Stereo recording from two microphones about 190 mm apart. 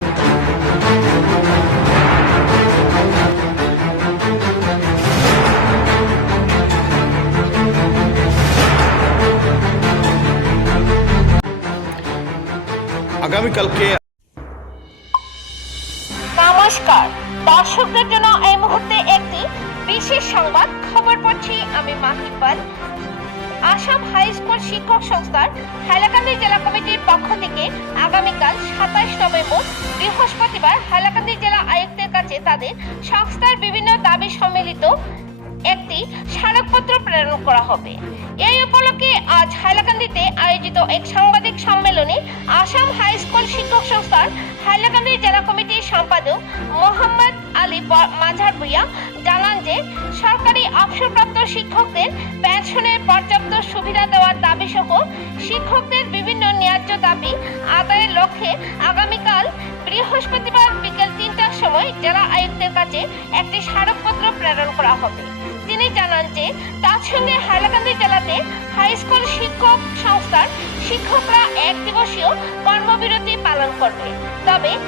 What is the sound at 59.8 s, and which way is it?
Speech, 45° left (ahead or behind).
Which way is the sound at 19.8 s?
50° left (ahead or behind).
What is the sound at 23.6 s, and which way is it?
Speech, 50° left (ahead or behind).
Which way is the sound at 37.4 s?
45° left (ahead or behind).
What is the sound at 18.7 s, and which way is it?
Music, 30° left (ahead or behind).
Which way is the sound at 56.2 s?
45° left (ahead or behind).